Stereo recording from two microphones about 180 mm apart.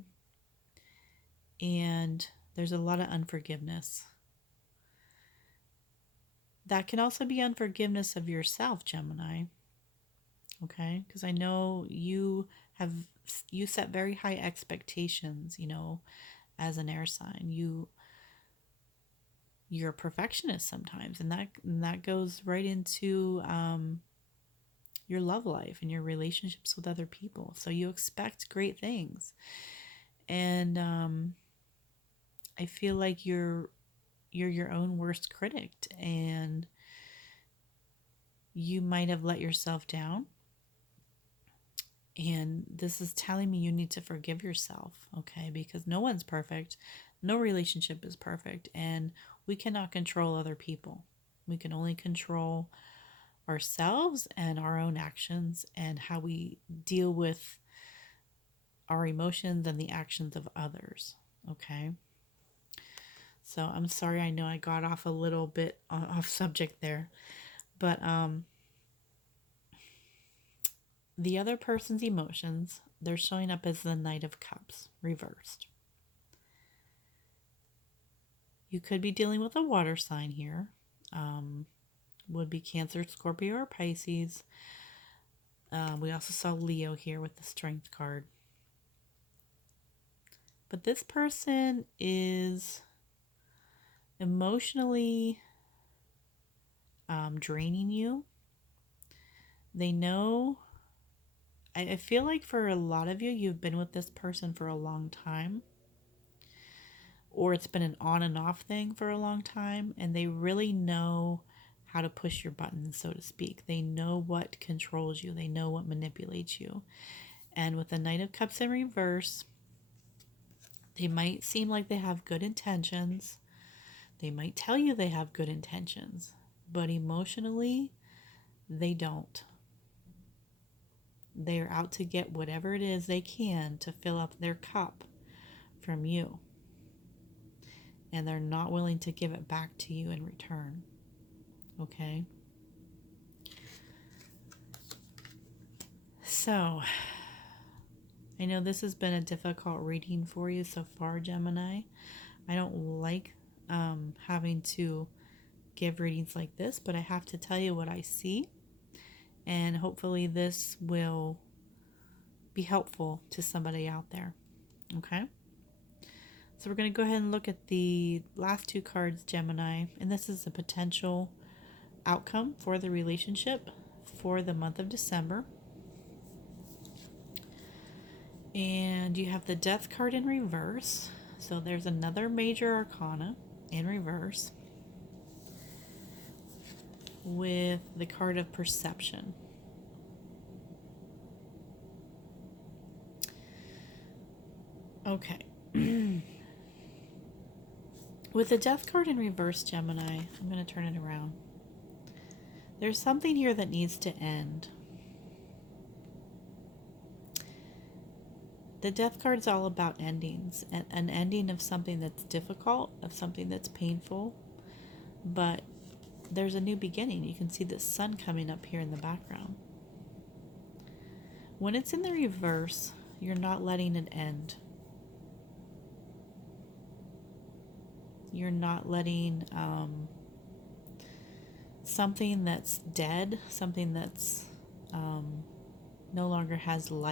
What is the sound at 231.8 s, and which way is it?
A woman's voice, 40° left (ahead or behind).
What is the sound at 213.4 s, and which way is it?
A woman's voice, 40° left (ahead or behind).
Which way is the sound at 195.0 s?
45° left (ahead or behind).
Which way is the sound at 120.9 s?
45° left (ahead or behind).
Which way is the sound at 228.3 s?
40° left (ahead or behind).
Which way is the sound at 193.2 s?
45° left (ahead or behind).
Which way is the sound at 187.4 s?
45° left (ahead or behind).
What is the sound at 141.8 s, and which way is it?
Speech, 40° left (ahead or behind).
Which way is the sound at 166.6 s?
50° left (ahead or behind).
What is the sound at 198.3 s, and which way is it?
A woman's voice, 45° left (ahead or behind).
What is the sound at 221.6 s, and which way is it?
A woman's voice, 40° left (ahead or behind).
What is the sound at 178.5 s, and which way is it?
A woman's voice, 45° left (ahead or behind).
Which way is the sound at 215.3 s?
40° left (ahead or behind).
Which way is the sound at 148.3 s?
45° left (ahead or behind).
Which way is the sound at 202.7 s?
40° left (ahead or behind).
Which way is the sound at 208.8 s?
40° left (ahead or behind).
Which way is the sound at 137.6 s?
40° left (ahead or behind).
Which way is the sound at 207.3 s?
40° left (ahead or behind).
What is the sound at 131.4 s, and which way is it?
Speech, 45° left (ahead or behind).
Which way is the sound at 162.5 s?
50° left (ahead or behind).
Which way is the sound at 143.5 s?
45° left (ahead or behind).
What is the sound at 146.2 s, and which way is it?
Sigh, 50° left (ahead or behind).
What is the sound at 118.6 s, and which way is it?
Speech, 50° left (ahead or behind).